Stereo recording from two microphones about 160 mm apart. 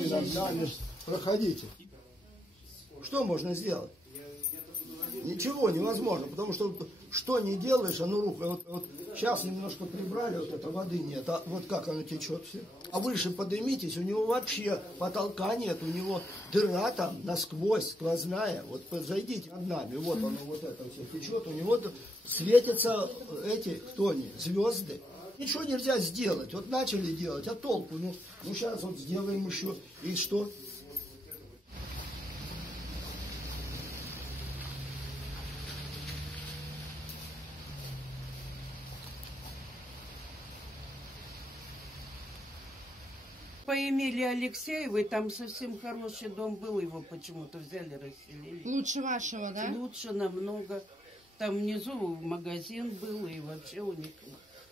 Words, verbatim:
Проходите. Что можно сделать? Ничего невозможно, потому что что не делаешь, оно руку. Вот, вот сейчас немножко прибрали, вот это воды нет, а вот как оно течет все. А выше поднимитесь, у него вообще потолка нет, у него дыра там насквозь, сквозная. Вот зайдите над нами, вот оно, вот это все течет, у него светятся эти, кто они, звезды. Ничего нельзя сделать, вот начали делать, а толку? Ну, ну сейчас вот сделаем еще, и что? По Эмилии Алексеевой, там совсем хороший дом был, его почему-то взяли, расселили. Лучше вашего, да? Лучше намного. Там внизу магазин был, и вообще у них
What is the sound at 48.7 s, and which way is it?
Speech, 50° right (ahead or behind).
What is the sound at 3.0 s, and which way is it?
Speech, 10° right (ahead or behind).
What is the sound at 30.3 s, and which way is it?
Speech, 5° right (ahead or behind).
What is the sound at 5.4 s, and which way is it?
Speech, 15° right (ahead or behind).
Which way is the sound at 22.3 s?
10° right (ahead or behind).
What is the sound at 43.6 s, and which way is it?
Speech, centre (ahead or behind).